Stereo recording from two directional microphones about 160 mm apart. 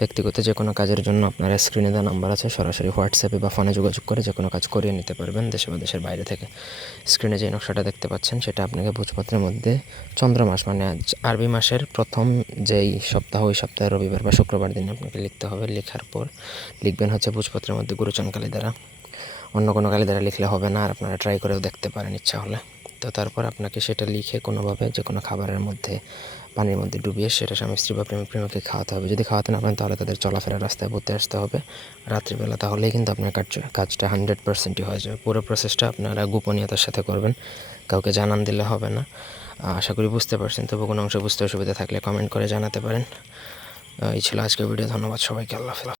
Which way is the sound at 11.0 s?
5° left (ahead or behind).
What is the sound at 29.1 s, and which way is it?
Speech, 60° right (ahead or behind).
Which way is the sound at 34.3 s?
15° right (ahead or behind).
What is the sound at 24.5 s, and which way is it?
Speech, 30° right (ahead or behind).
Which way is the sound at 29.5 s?
35° right (ahead or behind).